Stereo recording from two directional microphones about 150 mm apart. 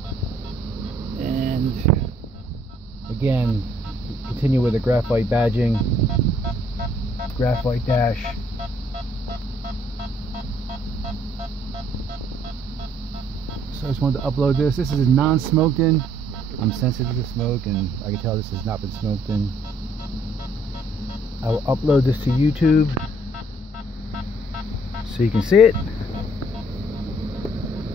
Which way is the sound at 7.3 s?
20° left (ahead or behind).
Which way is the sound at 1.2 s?
55° right (ahead or behind).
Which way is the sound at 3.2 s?
10° right (ahead or behind).